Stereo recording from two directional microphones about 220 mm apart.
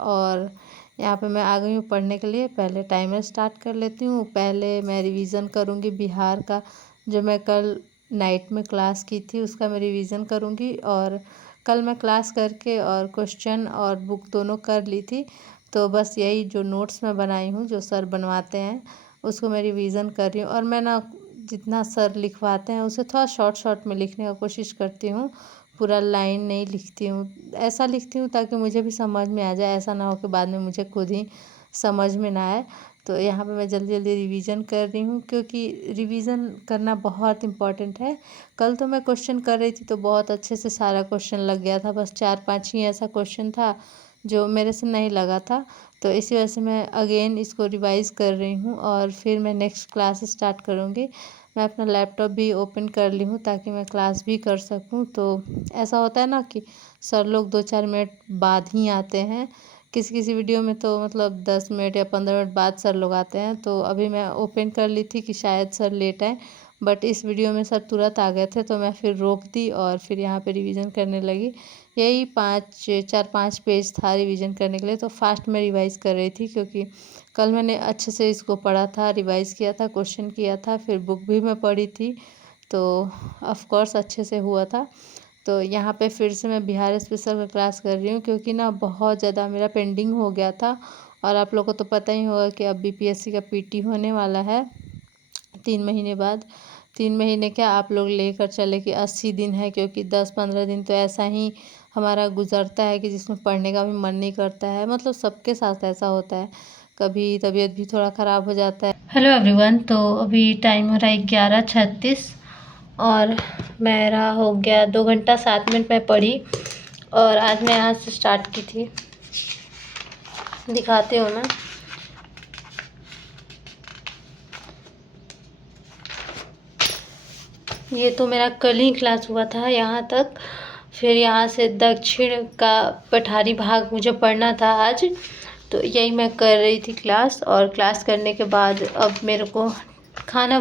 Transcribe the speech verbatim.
और यहाँ पे मैं आ गई हूँ पढ़ने के लिए। पहले टाइमर स्टार्ट कर लेती हूँ। पहले मैं रिवीज़न करूँगी बिहार का, जो मैं कल नाइट में क्लास की थी उसका मैं रिवीज़न करूँगी। और कल मैं क्लास करके और क्वेश्चन और बुक दोनों कर ली थी, तो बस यही जो नोट्स मैं बनाई हूँ जो सर बनवाते हैं उसको मैं रिवीज़न कर रही हूँ। और मैं ना जितना सर लिखवाते हैं उसे थोड़ा शॉर्ट शॉर्ट में लिखने का कोशिश करती हूँ, पूरा लाइन नहीं लिखती हूँ। ऐसा लिखती हूँ ताकि मुझे भी समझ में आ जाए, ऐसा ना हो कि बाद में मुझे खुद ही समझ में ना आए। तो यहाँ पे मैं जल्दी जल्दी रिवीज़न कर रही हूँ, क्योंकि रिवीज़न करना बहुत इम्पॉर्टेंट है। कल तो मैं क्वेश्चन कर रही थी तो बहुत अच्छे से सारा क्वेश्चन लग गया था, बस चार पाँच ही ऐसा क्वेश्चन था जो मेरे से नहीं लगा था, तो इसी वजह से मैं अगेन इसको रिवाइज़ कर रही हूँ और फिर मैं नेक्स्ट क्लास स्टार्ट करूँगी। मैं अपना लैपटॉप भी ओपन कर ली हूँ ताकि मैं क्लास भी कर सकूँ। तो ऐसा होता है ना कि सर लोग दो चार मिनट बाद ही आते हैं, किसी किसी वीडियो में तो मतलब दस मिनट या पंद्रह मिनट बाद सर लोग आते हैं। तो अभी मैं ओपन कर ली थी कि शायद सर लेट आए, बट इस वीडियो में सर तुरंत आ गए थे, तो मैं फिर रोक दी और फिर यहाँ पे रिवीज़न करने लगी। यही पाँच चार पाँच पेज था रिवीज़न करने के लिए, तो फास्ट में रिवाइज़ कर रही थी क्योंकि कल मैंने अच्छे से इसको पढ़ा था, रिवाइज़ किया था, क्वेश्चन किया था, फिर बुक भी मैं पढ़ी थी, तो ऑफ कोर्स अच्छे से हुआ था। तो यहाँ पे फिर से मैं बिहार स्पेशल का क्लास कर रही हूँ क्योंकि ना बहुत ज़्यादा मेरा पेंडिंग हो गया था। और आप लोगों को तो पता ही होगा कि अब बीपीएससी का पीटी होने वाला है तीन महीने बाद। तीन महीने क्या आप लोग लेकर चले कि अस्सी दिन है, क्योंकि दस पंद्रह दिन तो ऐसा ही हमारा गुजरता है कि जिसमें पढ़ने का भी मन नहीं करता है। मतलब सबके साथ ऐसा होता है, कभी तबीयत भी थोड़ा ख़राब हो जाता है। हेलो एवरीवन, तो अभी टाइम हो रहा है ग्यारह छत्तीस और मेरा हो गया दो घंटा सात मिनट में पढ़ी। और आज मैं यहाँ से स्टार्ट की थी, दिखाती हूँ मैं। ये तो मेरा कल ही क्लास हुआ था यहाँ तक। फिर यहाँ से दक्षिण का पठारी भाग मुझे पढ़ना था आज, तो यही मैं कर रही थी क्लास। और क्लास करने के बाद अब मेरे को खाना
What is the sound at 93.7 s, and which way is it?
A woman's voice, 40° right (ahead or behind).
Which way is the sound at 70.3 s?
40° right (ahead or behind).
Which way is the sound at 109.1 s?
5° left (ahead or behind).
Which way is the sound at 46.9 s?
40° right (ahead or behind).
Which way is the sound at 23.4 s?
35° right (ahead or behind).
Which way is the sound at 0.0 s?
40° right (ahead or behind).